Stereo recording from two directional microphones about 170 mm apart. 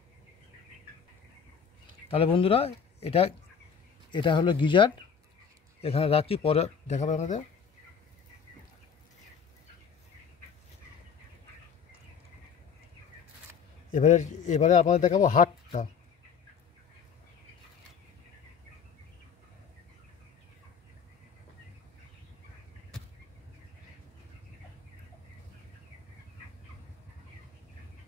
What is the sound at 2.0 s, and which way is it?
Speech, 35° left (ahead or behind).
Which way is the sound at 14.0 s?
45° left (ahead or behind).